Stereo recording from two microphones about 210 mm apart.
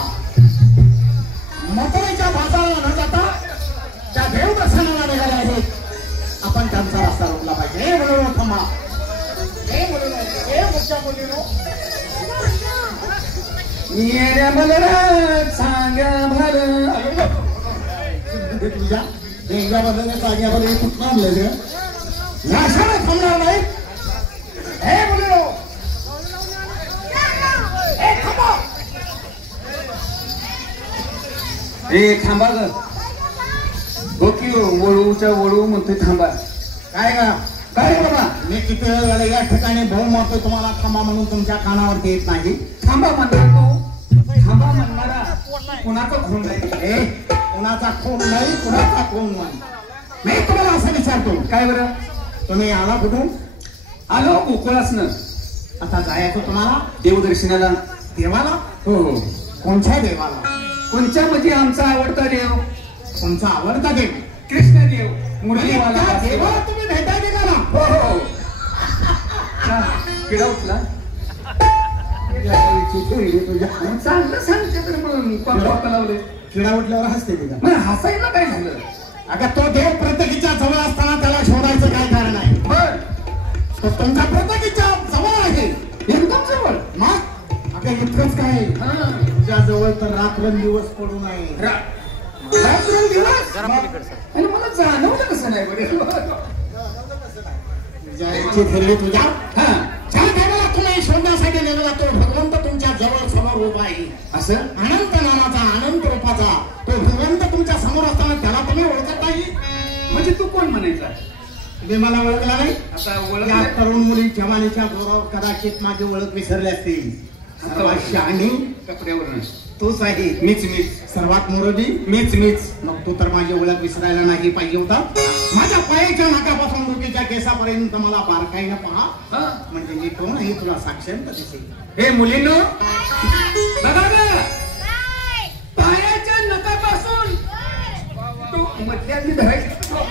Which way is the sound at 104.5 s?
50° left (ahead or behind).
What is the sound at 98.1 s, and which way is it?
Speech, 50° right (ahead or behind).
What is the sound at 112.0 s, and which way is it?
A man's voice, 45° left (ahead or behind).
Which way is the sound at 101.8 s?
50° left (ahead or behind).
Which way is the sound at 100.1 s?
45° left (ahead or behind).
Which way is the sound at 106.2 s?
50° left (ahead or behind).